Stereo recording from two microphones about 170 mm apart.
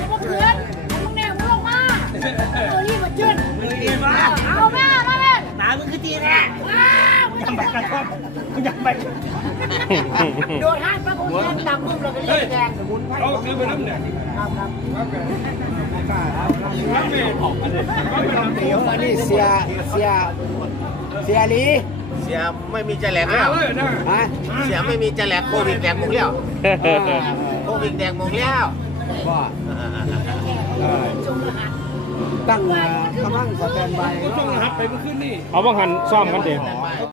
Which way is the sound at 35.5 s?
35° right (ahead or behind).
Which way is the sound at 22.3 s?
Centre (ahead or behind).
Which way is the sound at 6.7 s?
70° left (ahead or behind).